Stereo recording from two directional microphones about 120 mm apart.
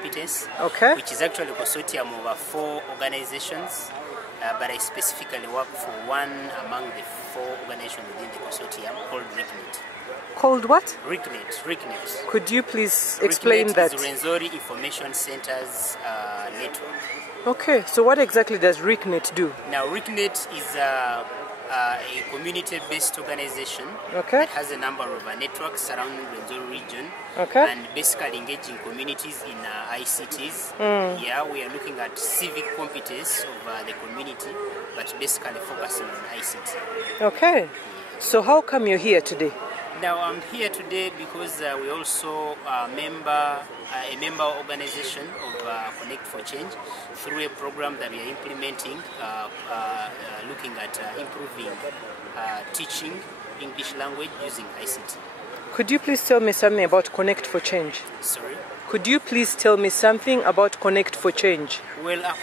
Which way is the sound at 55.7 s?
15° left (ahead or behind).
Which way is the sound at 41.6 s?
Centre (ahead or behind).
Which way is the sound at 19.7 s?
Centre (ahead or behind).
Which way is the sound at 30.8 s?
15° left (ahead or behind).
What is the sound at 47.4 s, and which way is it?
Speech, centre (ahead or behind).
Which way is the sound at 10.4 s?
35° left (ahead or behind).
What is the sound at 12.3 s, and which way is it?
Speech, 30° left (ahead or behind).